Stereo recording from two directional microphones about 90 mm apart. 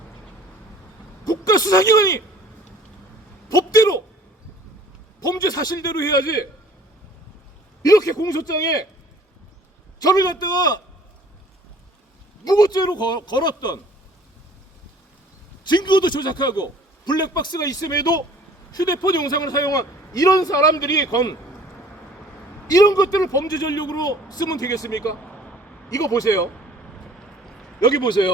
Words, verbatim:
국가수사기관이 법대로 범죄 사실대로 해야지 이렇게 공소장에 저를 갖다가 무고죄로 걸었던, 증거도 조작하고 블랙박스가 있음에도 휴대폰 영상을 사용한 이런 사람들이 건 이런 것들을 범죄 전력으로 쓰면 되겠습니까? 이거 보세요. 여기 보세요.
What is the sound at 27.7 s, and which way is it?
A man's voice, 50° left (ahead or behind).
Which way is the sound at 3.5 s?
40° left (ahead or behind).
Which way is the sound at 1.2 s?
45° left (ahead or behind).